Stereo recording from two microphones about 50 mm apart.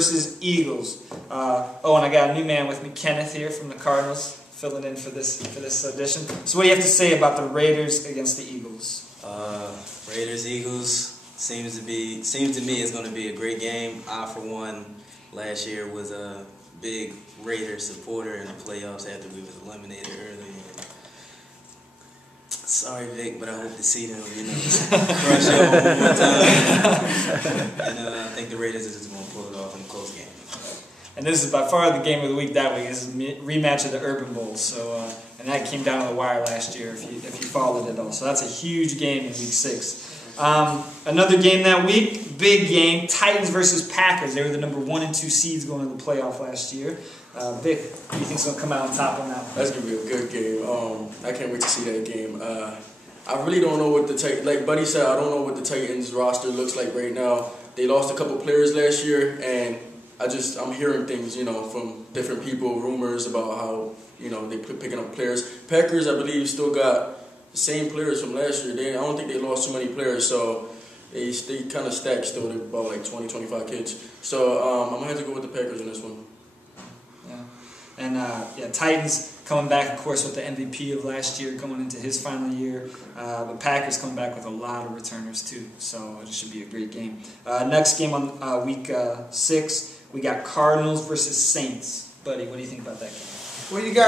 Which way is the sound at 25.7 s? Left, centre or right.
Centre.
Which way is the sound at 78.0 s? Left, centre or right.
Centre.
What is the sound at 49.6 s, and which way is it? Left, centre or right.
A man's voice, centre.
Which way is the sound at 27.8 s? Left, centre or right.
Centre.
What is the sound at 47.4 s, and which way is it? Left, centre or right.
A man's voice, centre.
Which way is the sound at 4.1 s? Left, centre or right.
Centre.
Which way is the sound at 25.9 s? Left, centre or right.
Centre.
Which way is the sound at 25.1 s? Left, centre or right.
Centre.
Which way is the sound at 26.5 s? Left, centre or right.
Centre.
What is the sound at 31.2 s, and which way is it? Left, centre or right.
A man's voice, centre.